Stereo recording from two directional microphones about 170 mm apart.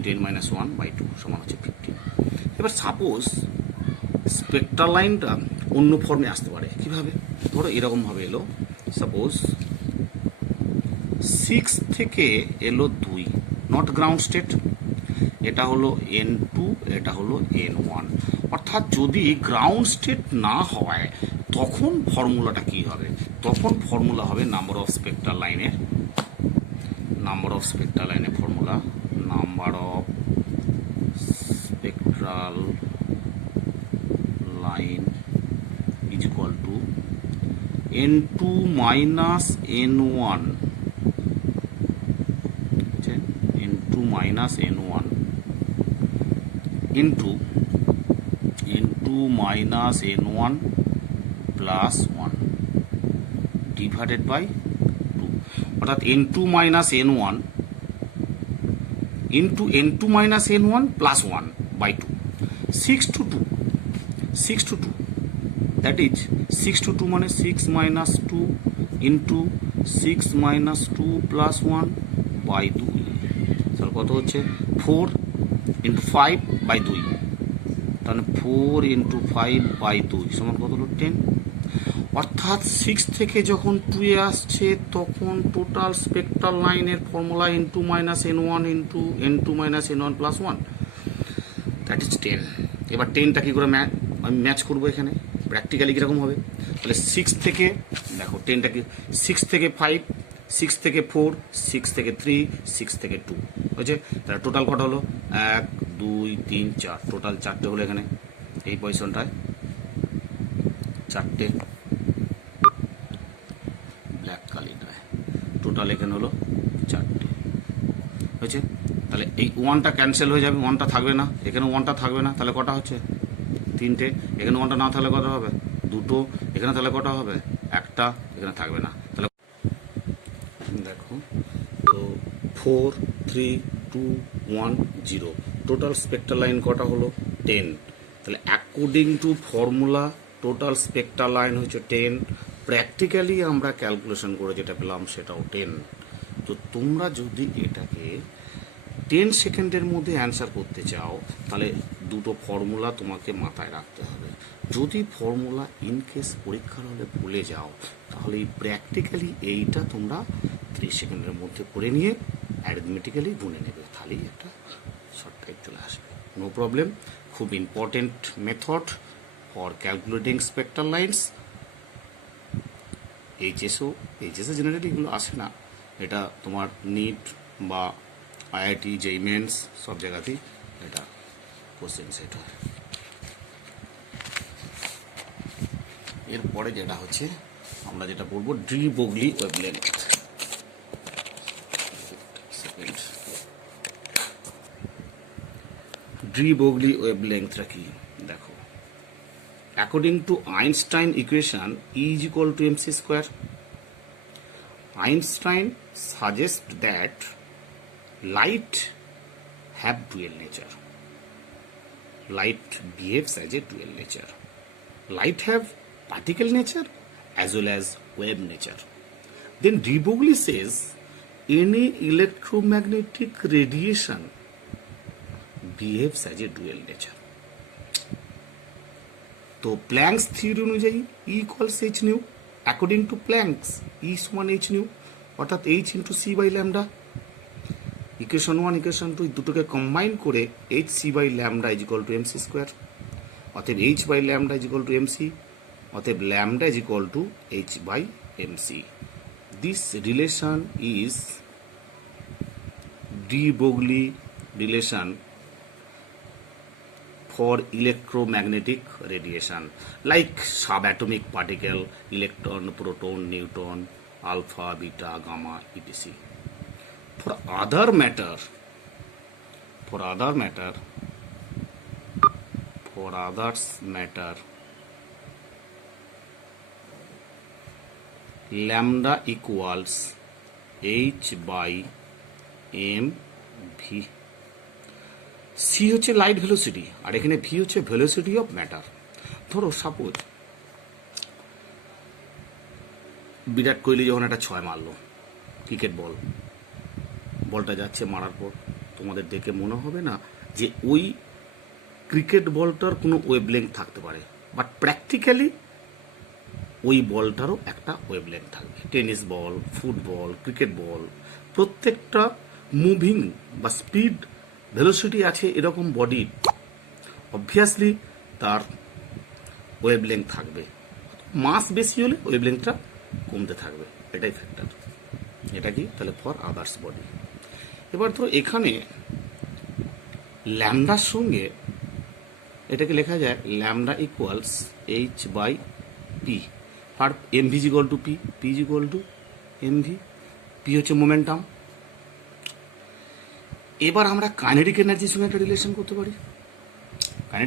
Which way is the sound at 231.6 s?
15° right (ahead or behind).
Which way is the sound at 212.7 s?
15° right (ahead or behind).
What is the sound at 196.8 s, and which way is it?
Speech, 20° right (ahead or behind).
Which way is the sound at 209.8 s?
15° right (ahead or behind).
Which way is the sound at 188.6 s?
15° right (ahead or behind).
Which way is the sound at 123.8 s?
15° right (ahead or behind).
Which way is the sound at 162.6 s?
15° right (ahead or behind).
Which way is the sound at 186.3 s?
20° right (ahead or behind).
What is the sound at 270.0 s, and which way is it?
Speech, 10° right (ahead or behind).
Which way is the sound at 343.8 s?
15° right (ahead or behind).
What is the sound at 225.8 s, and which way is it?
Speech, 15° right (ahead or behind).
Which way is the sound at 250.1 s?
15° right (ahead or behind).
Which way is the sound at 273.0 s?
15° right (ahead or behind).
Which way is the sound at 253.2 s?
15° right (ahead or behind).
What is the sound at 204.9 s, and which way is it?
Speech, 15° right (ahead or behind).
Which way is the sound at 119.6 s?
15° right (ahead or behind).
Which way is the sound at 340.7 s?
10° right (ahead or behind).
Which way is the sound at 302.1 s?
15° right (ahead or behind).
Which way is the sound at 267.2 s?
10° right (ahead or behind).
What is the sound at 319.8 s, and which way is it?
Speech, 15° right (ahead or behind).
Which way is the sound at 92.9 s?
10° right (ahead or behind).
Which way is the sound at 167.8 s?
15° right (ahead or behind).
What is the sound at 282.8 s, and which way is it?
Speech, 10° right (ahead or behind).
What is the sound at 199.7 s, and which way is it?
Speech, 10° right (ahead or behind).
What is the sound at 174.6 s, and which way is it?
Speech, 15° right (ahead or behind).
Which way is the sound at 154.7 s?
15° right (ahead or behind).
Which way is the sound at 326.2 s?
15° right (ahead or behind).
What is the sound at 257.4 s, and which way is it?
Speech, 15° right (ahead or behind).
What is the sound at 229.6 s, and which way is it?
Speech, 15° right (ahead or behind).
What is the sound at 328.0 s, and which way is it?
A man's voice, 10° right (ahead or behind).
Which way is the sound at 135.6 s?
15° right (ahead or behind).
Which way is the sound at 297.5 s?
15° right (ahead or behind).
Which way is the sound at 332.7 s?
15° right (ahead or behind).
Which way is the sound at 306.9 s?
15° right (ahead or behind).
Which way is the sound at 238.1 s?
15° right (ahead or behind).